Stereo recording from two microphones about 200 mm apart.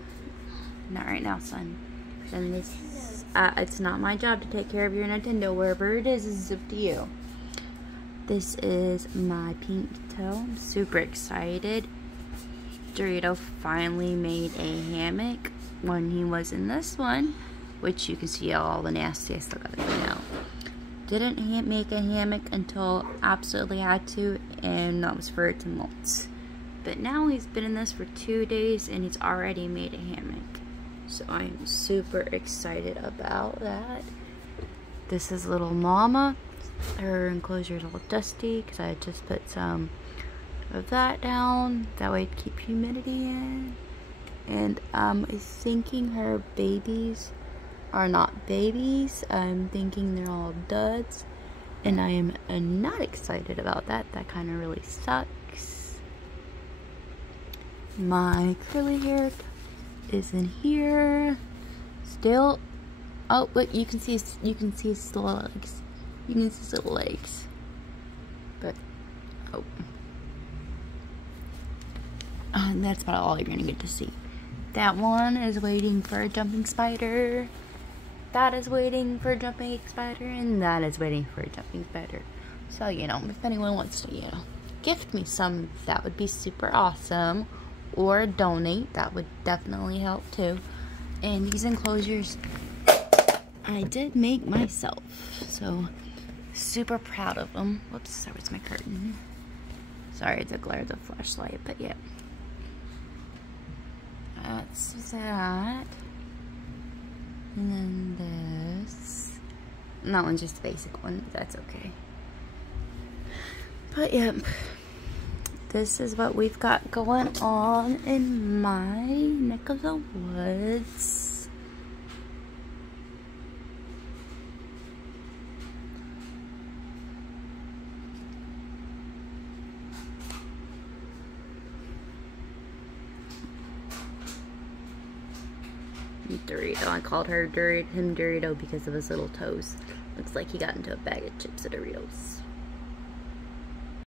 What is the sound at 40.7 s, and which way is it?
Speech, 10° left (ahead or behind).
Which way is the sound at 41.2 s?
5° left (ahead or behind).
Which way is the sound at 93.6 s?
30° left (ahead or behind).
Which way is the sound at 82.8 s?
10° left (ahead or behind).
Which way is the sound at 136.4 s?
10° right (ahead or behind).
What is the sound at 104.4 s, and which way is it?
A woman's voice, 20° left (ahead or behind).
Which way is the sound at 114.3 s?
5° left (ahead or behind).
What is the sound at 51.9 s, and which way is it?
Speech, 40° right (ahead or behind).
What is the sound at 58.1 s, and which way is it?
Speech, 10° left (ahead or behind).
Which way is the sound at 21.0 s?
20° right (ahead or behind).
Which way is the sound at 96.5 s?
Centre (ahead or behind).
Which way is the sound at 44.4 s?
15° right (ahead or behind).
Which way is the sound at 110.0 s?
15° left (ahead or behind).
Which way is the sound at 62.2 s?
20° left (ahead or behind).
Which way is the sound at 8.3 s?
20° right (ahead or behind).